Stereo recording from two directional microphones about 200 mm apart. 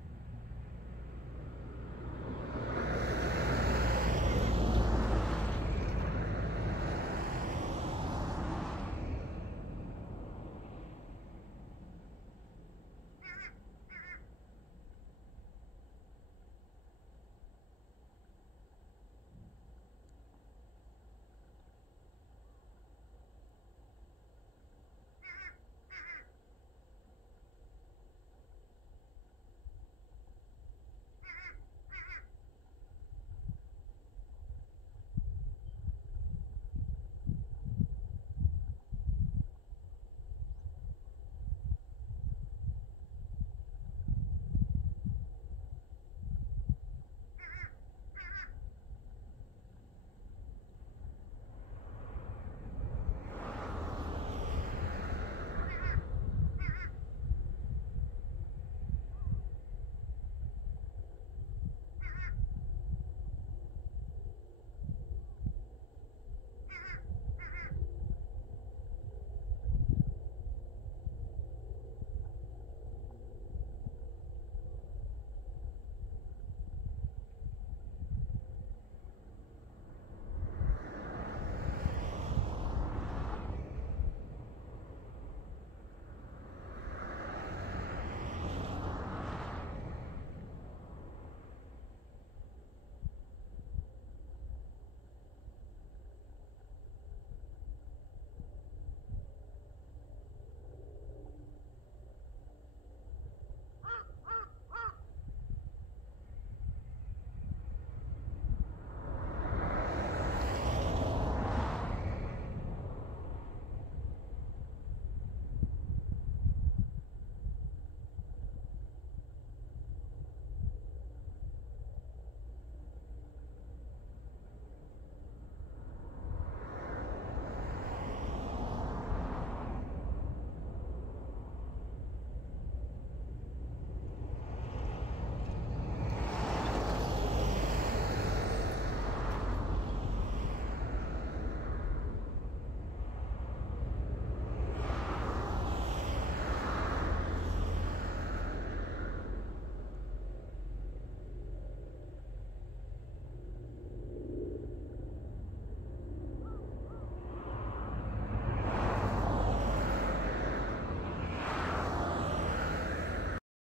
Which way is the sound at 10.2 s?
30° left (ahead or behind).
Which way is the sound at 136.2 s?
5° left (ahead or behind).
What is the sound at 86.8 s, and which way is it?
Vehicle, 60° right (ahead or behind).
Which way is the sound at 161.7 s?
15° right (ahead or behind).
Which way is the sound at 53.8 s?
20° right (ahead or behind).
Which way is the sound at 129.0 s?
Centre (ahead or behind).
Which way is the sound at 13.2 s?
30° right (ahead or behind).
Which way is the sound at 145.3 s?
20° right (ahead or behind).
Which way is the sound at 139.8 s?
30° right (ahead or behind).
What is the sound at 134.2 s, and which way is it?
Vehicle, 30° left (ahead or behind).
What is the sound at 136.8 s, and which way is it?
Vehicle, 25° right (ahead or behind).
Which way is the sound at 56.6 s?
35° right (ahead or behind).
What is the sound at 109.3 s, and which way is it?
Vehicle, 55° right (ahead or behind).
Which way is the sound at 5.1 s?
Centre (ahead or behind).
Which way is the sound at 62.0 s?
35° right (ahead or behind).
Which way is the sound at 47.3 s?
35° right (ahead or behind).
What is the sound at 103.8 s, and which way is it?
Crow, 30° right (ahead or behind).